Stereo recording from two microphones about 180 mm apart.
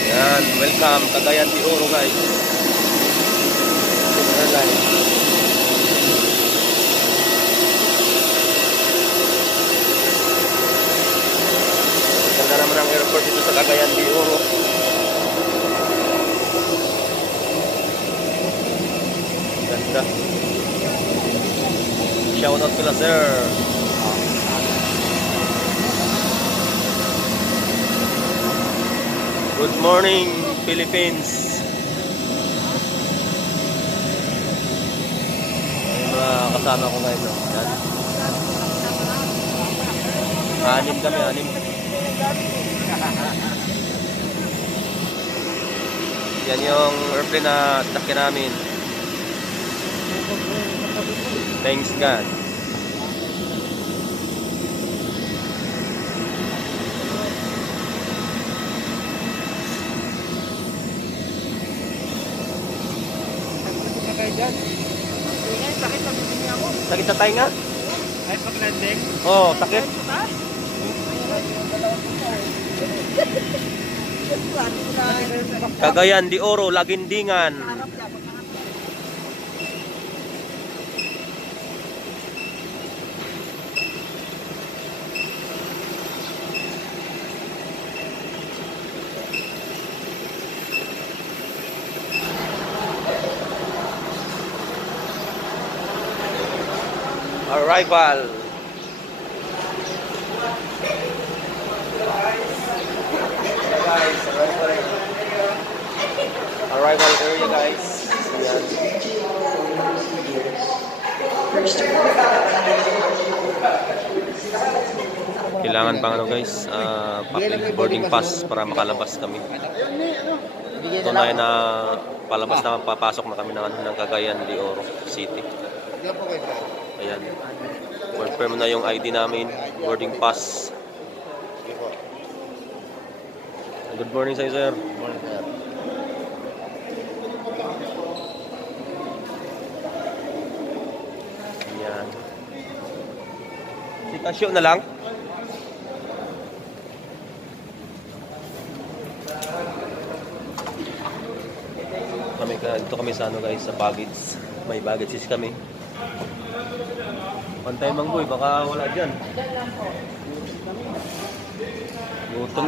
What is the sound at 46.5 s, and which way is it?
Speech, centre (ahead or behind).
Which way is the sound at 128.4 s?
Centre (ahead or behind).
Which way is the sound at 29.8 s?
Centre (ahead or behind).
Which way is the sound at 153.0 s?
5° left (ahead or behind).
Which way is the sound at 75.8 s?
Centre (ahead or behind).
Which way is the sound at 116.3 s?
5° right (ahead or behind).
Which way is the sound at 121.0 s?
Centre (ahead or behind).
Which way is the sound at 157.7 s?
10° left (ahead or behind).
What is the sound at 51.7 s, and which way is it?
Speech, 5° right (ahead or behind).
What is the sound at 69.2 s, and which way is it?
Speech, 10° left (ahead or behind).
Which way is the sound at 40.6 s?
5° left (ahead or behind).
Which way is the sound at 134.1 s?
Centre (ahead or behind).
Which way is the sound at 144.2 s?
Centre (ahead or behind).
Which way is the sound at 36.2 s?
10° left (ahead or behind).